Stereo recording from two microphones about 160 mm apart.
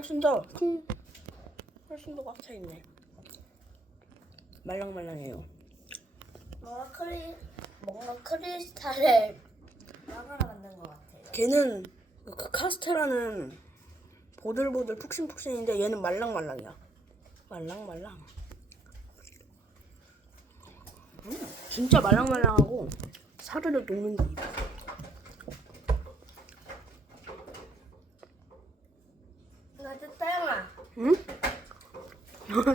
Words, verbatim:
훨씬 더 큰, 훨씬 더 꽉 차 있네. 말랑말랑해요. 뭔가 크리, 뭔가 크리스탈을 하나 만든 것 같아요. 걔는 그 카스테라는 보들보들 푹신푹신인데 얘는 말랑말랑이야. 말랑말랑. 음, 진짜 말랑말랑하고 사르르 녹는 게 입. 나도 따영아. 응?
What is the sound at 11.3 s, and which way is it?
Speech, 15° left (ahead or behind).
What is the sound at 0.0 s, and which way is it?
Speech, 5° left (ahead or behind).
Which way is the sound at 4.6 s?
15° left (ahead or behind).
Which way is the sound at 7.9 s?
Centre (ahead or behind).